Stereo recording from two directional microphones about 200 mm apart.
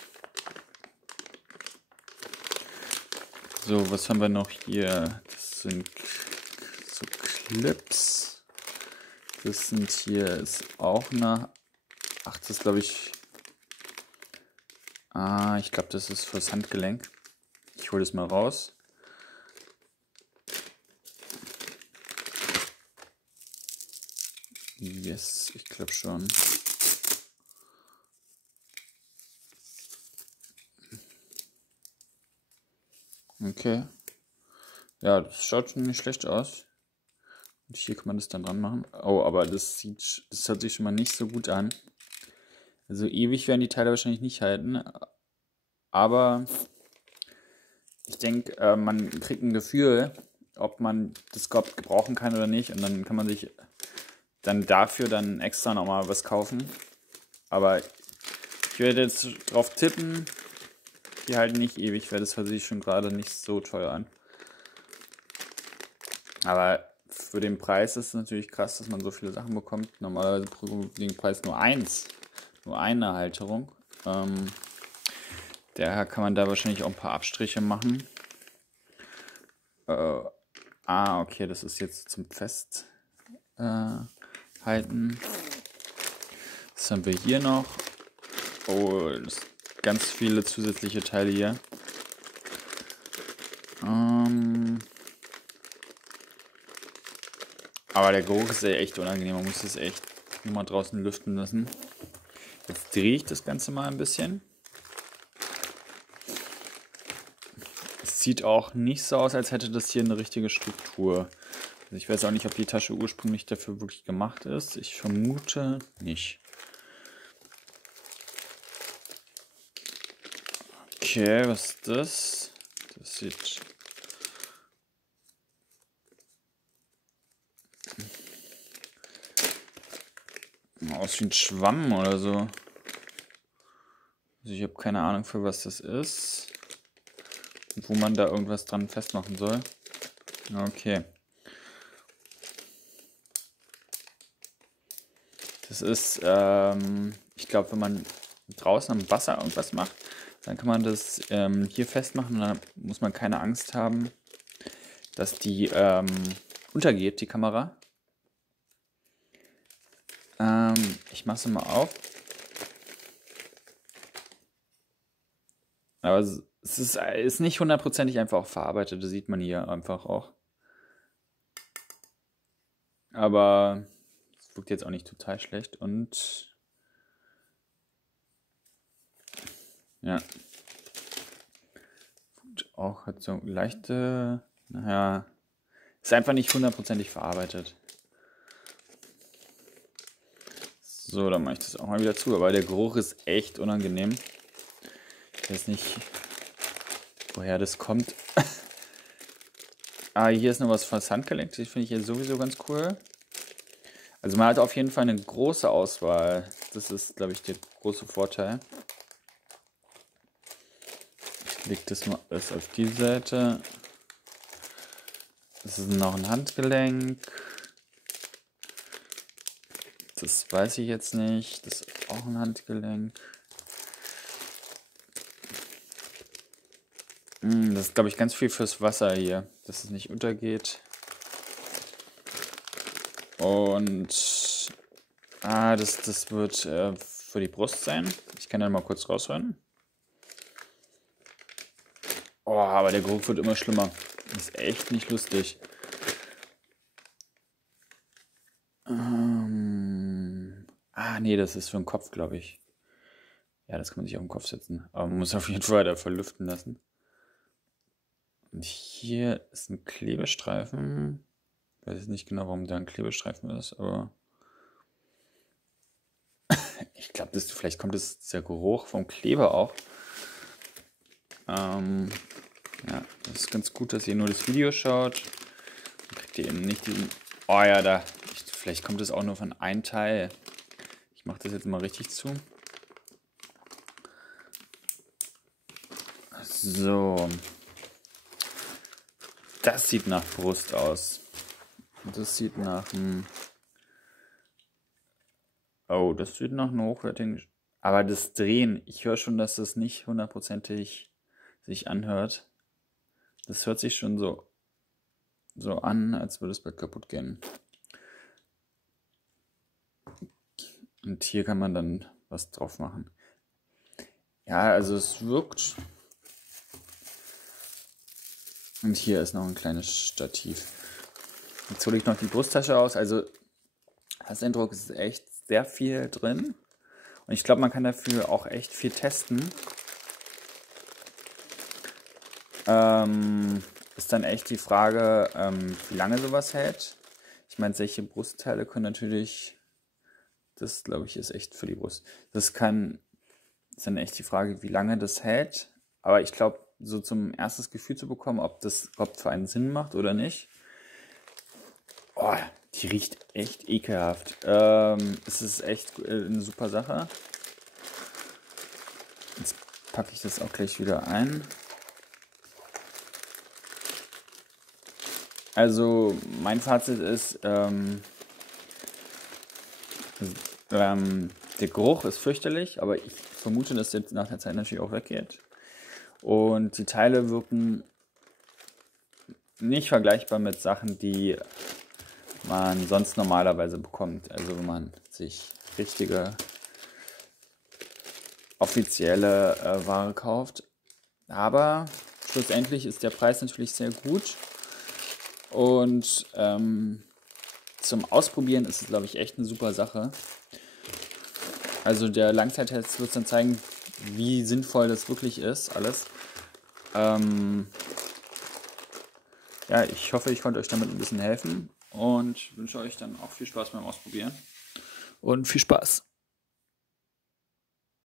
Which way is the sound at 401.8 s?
25° left (ahead or behind).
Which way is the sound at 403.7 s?
10° left (ahead or behind).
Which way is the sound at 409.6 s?
15° left (ahead or behind).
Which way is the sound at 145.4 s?
Centre (ahead or behind).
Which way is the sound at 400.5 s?
30° left (ahead or behind).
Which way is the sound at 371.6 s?
5° left (ahead or behind).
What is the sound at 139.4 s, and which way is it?
Speech, centre (ahead or behind).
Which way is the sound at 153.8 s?
15° left (ahead or behind).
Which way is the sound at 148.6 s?
Centre (ahead or behind).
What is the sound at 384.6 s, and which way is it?
Speech, 25° left (ahead or behind).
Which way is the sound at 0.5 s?
5° right (ahead or behind).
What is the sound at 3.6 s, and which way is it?
Crumpling, 5° right (ahead or behind).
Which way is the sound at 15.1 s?
25° left (ahead or behind).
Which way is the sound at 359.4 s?
15° left (ahead or behind).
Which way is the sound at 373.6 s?
25° left (ahead or behind).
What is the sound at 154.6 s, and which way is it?
Speech, centre (ahead or behind).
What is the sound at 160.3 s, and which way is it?
Crumpling, centre (ahead or behind).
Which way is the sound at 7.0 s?
5° left (ahead or behind).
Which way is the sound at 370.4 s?
5° left (ahead or behind).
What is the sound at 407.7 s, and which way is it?
Crumpling, 15° left (ahead or behind).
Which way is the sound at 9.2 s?
10° left (ahead or behind).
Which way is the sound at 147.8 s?
15° left (ahead or behind).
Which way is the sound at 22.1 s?
5° right (ahead or behind).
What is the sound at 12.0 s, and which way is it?
Crumpling, centre (ahead or behind).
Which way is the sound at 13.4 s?
Centre (ahead or behind).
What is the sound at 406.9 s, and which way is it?
Speech, centre (ahead or behind).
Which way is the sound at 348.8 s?
15° left (ahead or behind).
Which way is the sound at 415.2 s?
45° left (ahead or behind).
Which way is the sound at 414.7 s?
25° left (ahead or behind).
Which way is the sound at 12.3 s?
15° left (ahead or behind).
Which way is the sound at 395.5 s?
25° left (ahead or behind).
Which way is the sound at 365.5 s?
15° left (ahead or behind).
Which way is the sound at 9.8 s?
15° left (ahead or behind).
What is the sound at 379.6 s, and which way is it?
Speech, 10° left (ahead or behind).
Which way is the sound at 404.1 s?
20° left (ahead or behind).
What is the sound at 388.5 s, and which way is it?
Speech, 10° left (ahead or behind).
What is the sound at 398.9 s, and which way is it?
Speech, 30° left (ahead or behind).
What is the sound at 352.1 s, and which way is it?
Speech, 15° left (ahead or behind).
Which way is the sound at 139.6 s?
10° left (ahead or behind).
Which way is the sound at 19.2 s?
15° left (ahead or behind).